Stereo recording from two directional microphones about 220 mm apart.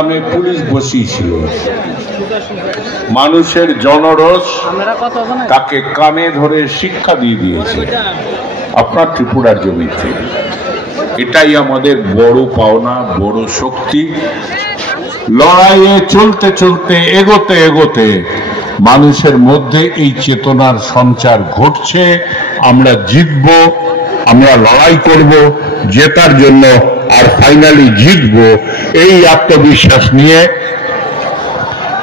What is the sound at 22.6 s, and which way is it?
A man's voice, 40° left (ahead or behind).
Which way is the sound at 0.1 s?
15° left (ahead or behind).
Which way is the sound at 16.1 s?
10° left (ahead or behind).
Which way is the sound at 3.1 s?
10° left (ahead or behind).